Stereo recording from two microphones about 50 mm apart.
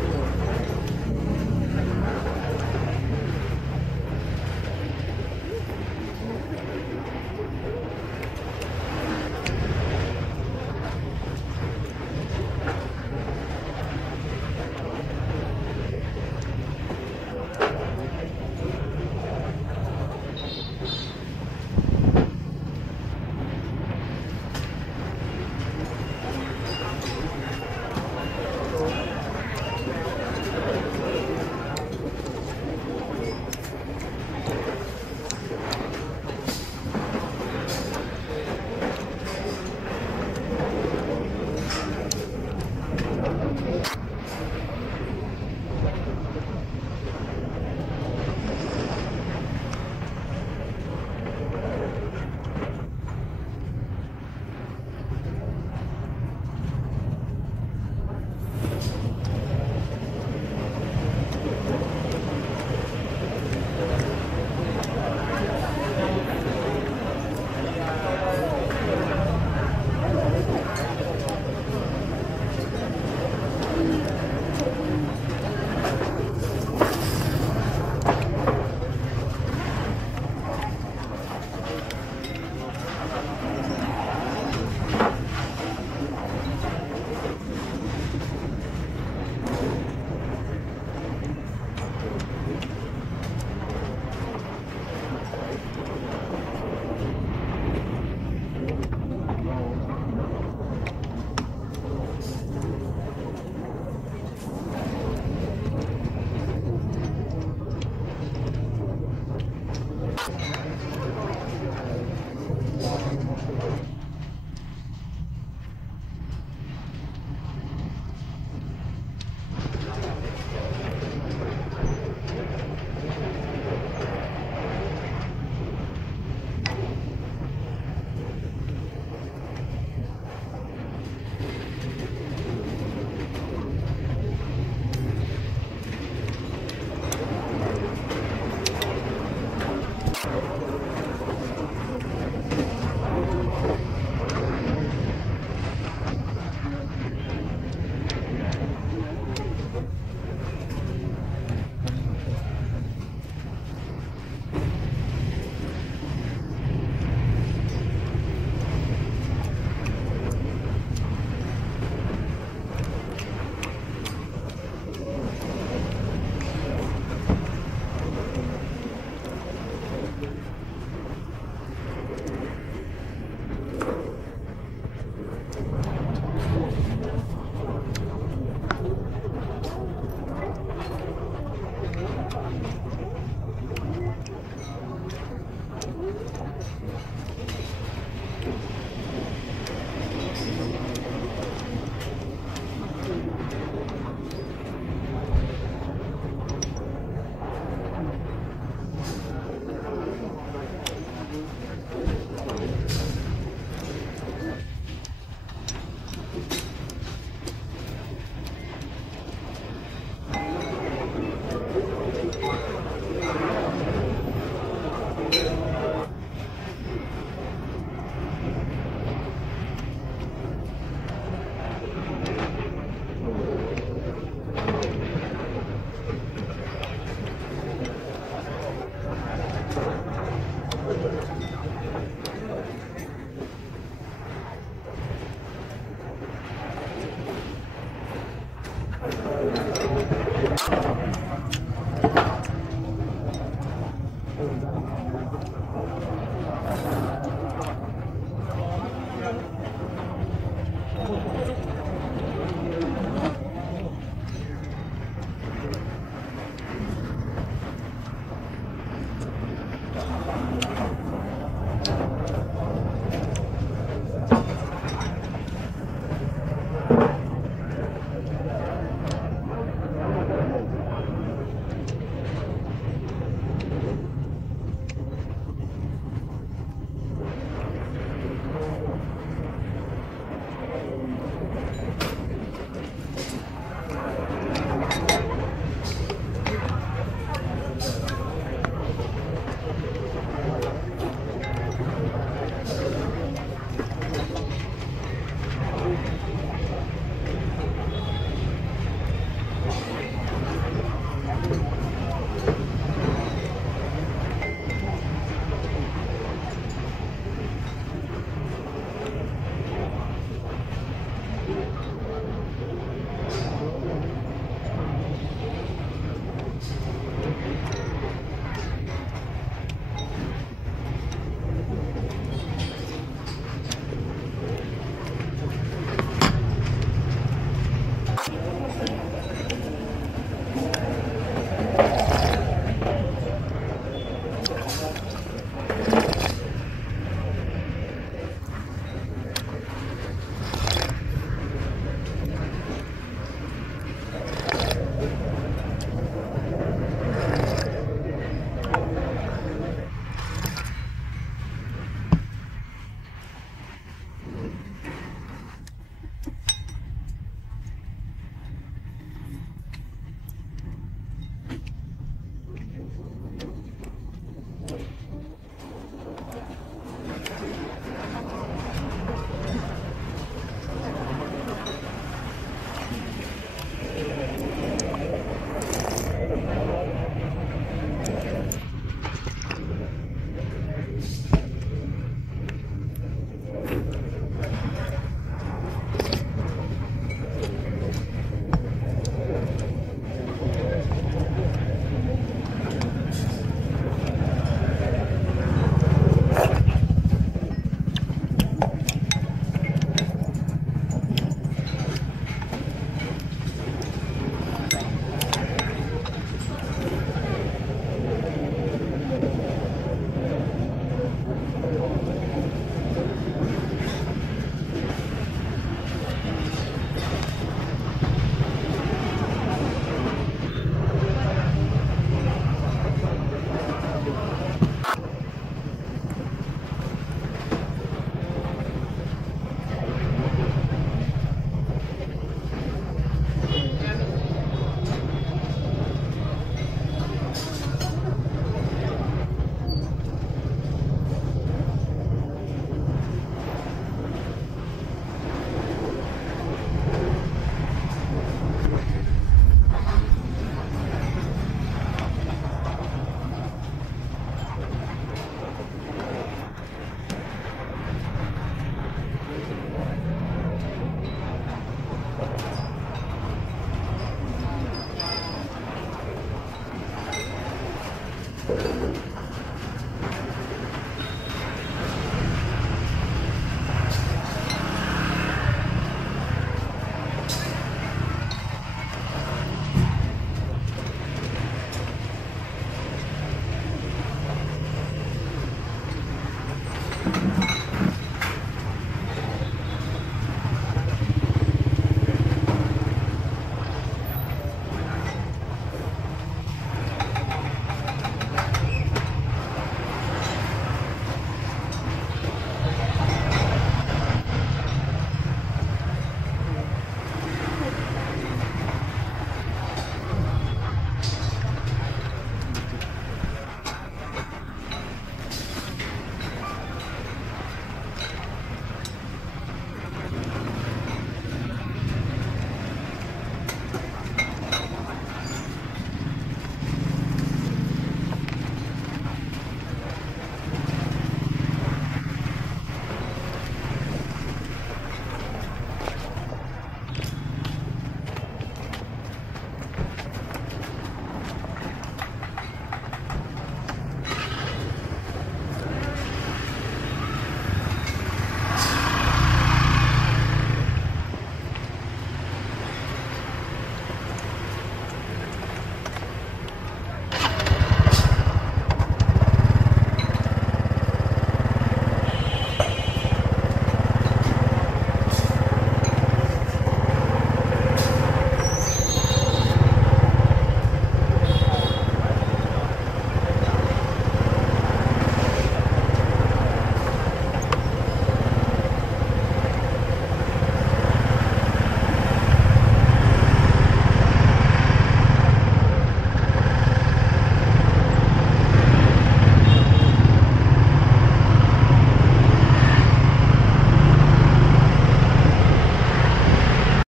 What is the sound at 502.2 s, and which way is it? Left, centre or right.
Music, centre.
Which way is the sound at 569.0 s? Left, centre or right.
Right.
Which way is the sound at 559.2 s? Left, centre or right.
Centre.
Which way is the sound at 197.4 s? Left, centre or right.
Centre.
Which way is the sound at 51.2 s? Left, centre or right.
Centre.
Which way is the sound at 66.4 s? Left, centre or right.
Centre.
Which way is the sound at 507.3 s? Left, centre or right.
Centre.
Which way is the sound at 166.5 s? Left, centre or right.
Centre.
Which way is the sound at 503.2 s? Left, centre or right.
Centre.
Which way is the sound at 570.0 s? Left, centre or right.
Centre.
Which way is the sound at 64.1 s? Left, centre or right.
Centre.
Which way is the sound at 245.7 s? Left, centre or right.
Centre.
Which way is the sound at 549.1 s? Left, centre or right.
Left.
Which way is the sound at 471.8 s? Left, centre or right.
Centre.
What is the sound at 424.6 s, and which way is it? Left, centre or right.
Vehicle, centre.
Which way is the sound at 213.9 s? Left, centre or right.
Centre.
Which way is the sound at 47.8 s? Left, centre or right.
Centre.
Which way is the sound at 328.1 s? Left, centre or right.
Centre.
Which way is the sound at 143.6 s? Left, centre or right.
Centre.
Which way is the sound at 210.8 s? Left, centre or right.
Centre.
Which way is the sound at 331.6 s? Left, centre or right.
Centre.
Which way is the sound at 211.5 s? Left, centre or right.
Centre.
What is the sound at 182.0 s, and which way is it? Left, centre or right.
Vehicle, centre.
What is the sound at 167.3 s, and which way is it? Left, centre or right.
Vehicle, left.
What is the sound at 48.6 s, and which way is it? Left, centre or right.
Waves, centre.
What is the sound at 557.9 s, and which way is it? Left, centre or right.
Vehicle, centre.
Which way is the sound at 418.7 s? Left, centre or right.
Centre.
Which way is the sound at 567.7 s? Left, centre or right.
Right.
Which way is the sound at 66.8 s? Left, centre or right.
Centre.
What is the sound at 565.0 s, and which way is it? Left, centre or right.
Vehicle, right.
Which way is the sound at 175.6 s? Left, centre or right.
Centre.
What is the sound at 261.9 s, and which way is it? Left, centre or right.
Tick-tock, centre.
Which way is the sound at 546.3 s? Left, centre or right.
Left.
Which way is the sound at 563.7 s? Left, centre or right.
Centre.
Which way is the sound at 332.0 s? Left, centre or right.
Centre.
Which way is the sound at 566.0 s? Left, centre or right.
Centre.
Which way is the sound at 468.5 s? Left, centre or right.
Centre.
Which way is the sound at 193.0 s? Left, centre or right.
Centre.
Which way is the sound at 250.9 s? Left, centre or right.
Centre.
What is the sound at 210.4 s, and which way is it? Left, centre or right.
Clink, centre.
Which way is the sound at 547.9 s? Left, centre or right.
Left.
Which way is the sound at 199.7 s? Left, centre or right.
Centre.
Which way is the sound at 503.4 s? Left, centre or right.
Centre.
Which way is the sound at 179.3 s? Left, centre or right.
Centre.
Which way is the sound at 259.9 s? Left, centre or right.
Centre.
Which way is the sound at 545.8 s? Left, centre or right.
Left.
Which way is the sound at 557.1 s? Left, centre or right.
Centre.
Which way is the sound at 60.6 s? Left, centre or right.
Left.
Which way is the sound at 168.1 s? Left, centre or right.
Centre.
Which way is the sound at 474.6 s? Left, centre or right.
Right.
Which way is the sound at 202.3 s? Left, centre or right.
Centre.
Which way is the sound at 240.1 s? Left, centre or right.
Centre.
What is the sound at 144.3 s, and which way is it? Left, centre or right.
Vehicle, centre.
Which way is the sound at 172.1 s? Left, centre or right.
Centre.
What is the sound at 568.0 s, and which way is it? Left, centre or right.
Vehicle, centre.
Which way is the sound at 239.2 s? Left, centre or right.
Centre.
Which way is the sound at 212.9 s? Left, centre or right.
Centre.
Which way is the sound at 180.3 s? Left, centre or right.
Centre.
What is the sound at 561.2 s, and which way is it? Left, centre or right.
Vehicle, centre.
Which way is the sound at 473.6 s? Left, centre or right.
Right.